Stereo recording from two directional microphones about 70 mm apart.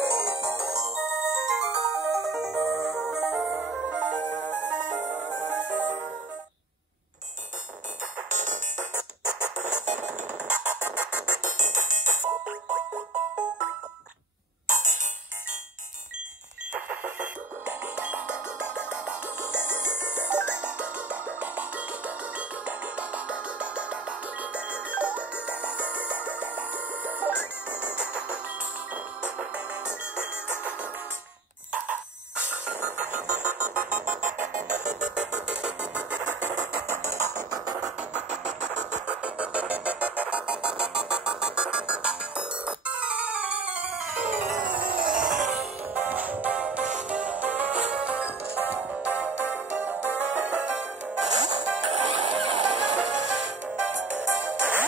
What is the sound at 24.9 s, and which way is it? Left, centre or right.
Music, centre.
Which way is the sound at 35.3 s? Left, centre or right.
Centre.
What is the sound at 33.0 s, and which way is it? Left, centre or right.
Music, centre.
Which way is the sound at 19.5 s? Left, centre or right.
Centre.